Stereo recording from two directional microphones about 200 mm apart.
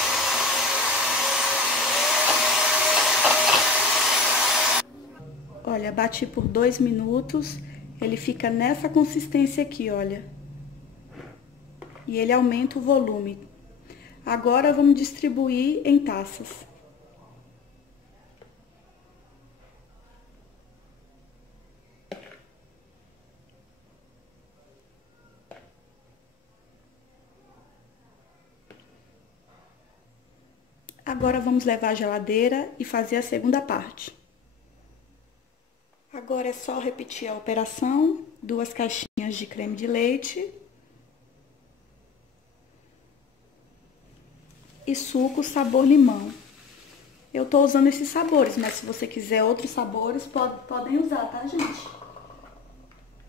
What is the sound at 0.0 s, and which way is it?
Hair dryer, centre (ahead or behind).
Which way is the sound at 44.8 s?
35° left (ahead or behind).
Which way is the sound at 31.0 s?
45° left (ahead or behind).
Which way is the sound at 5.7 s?
50° left (ahead or behind).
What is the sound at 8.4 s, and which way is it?
A woman's voice, 50° left (ahead or behind).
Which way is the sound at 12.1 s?
50° left (ahead or behind).